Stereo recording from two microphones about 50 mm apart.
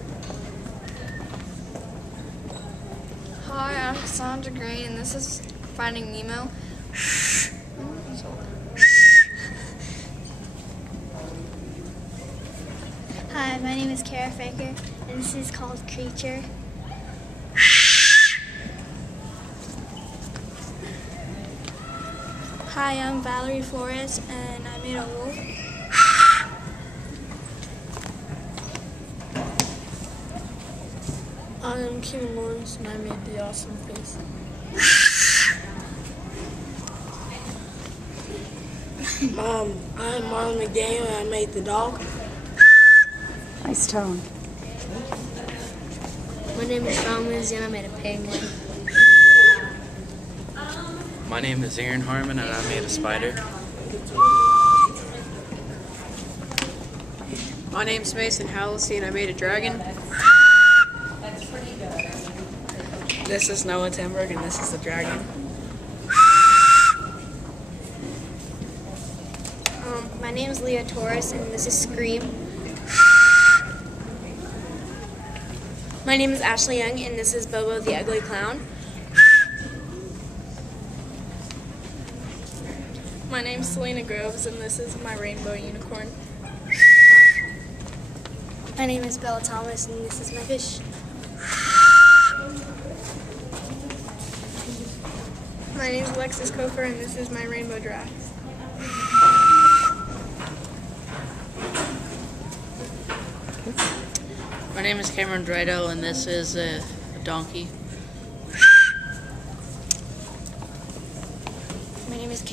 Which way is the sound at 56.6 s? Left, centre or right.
Centre.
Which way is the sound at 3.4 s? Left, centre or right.
Centre.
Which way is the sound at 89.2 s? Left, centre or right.
Centre.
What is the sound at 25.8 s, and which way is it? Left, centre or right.
Crow, centre.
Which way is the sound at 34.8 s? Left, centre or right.
Centre.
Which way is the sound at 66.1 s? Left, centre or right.
Centre.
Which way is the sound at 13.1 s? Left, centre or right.
Centre.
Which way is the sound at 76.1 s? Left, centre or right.
Centre.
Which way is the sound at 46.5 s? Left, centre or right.
Centre.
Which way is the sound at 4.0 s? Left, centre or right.
Centre.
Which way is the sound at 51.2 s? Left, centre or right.
Centre.